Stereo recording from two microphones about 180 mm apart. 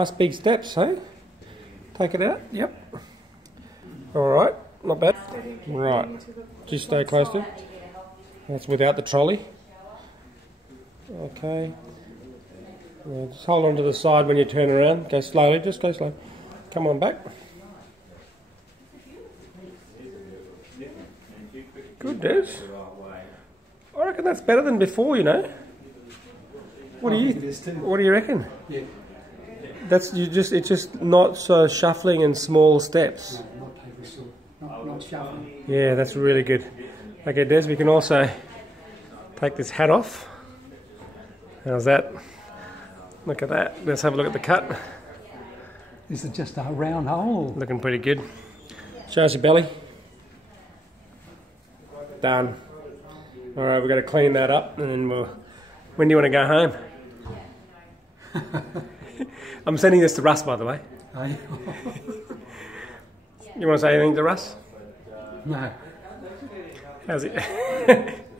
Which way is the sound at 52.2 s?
25° right (ahead or behind).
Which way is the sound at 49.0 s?
30° right (ahead or behind).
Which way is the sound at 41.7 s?
Centre (ahead or behind).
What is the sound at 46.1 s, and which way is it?
Speech, 5° left (ahead or behind).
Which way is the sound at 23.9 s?
5° right (ahead or behind).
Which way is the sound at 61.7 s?
5° right (ahead or behind).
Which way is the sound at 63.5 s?
Centre (ahead or behind).